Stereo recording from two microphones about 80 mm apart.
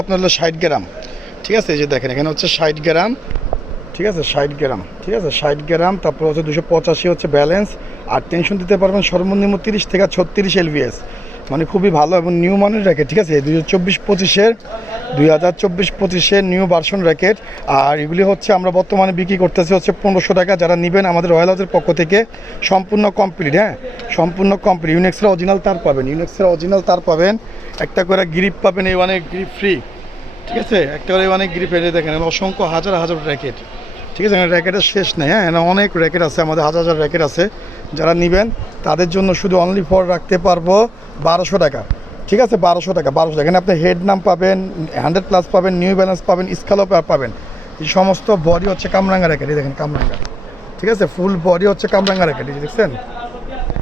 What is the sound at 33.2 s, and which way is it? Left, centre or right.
A man's voice, centre.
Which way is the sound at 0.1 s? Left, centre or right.
Centre.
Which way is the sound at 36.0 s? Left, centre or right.
Left.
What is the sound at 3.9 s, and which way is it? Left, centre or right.
Speech, left.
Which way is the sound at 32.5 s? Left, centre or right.
Right.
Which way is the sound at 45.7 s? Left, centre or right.
Left.